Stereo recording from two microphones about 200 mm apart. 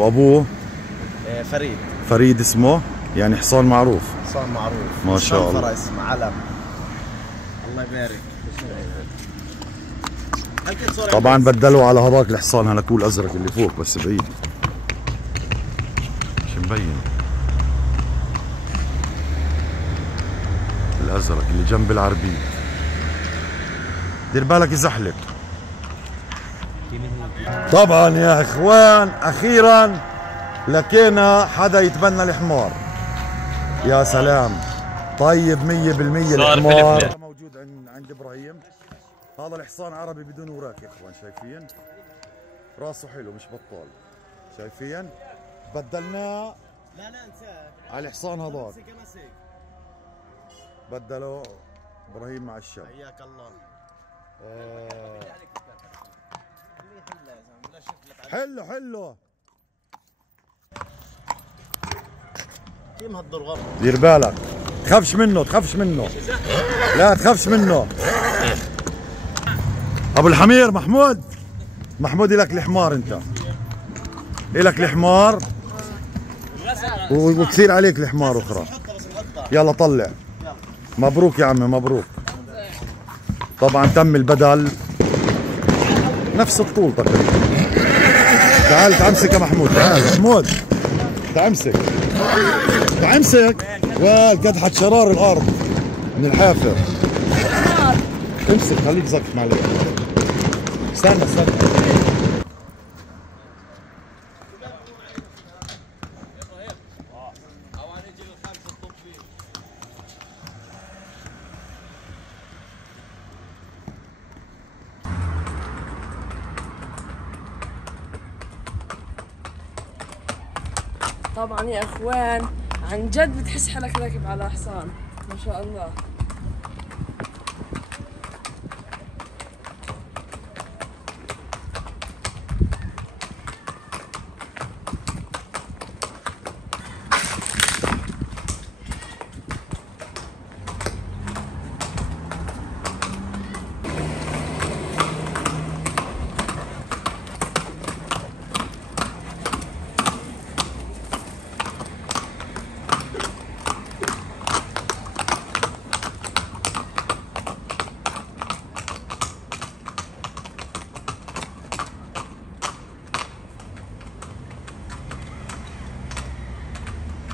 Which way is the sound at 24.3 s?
15° left (ahead or behind).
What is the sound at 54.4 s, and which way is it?
Speech, 20° left (ahead or behind).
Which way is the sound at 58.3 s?
20° left (ahead or behind).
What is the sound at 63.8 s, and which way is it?
Speech, 5° left (ahead or behind).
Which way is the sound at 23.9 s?
55° left (ahead or behind).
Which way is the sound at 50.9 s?
15° left (ahead or behind).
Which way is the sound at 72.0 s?
15° left (ahead or behind).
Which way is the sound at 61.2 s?
20° right (ahead or behind).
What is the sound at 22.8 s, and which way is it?
Vehicle, 65° left (ahead or behind).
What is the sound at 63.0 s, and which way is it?
Speech, 25° left (ahead or behind).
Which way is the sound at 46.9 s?
45° right (ahead or behind).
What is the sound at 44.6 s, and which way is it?
A man's voice, 15° left (ahead or behind).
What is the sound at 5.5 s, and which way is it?
Speech, 15° left (ahead or behind).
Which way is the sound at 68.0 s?
Centre (ahead or behind).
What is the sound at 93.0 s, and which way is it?
Speech, 45° left (ahead or behind).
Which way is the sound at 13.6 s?
10° right (ahead or behind).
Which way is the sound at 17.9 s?
45° left (ahead or behind).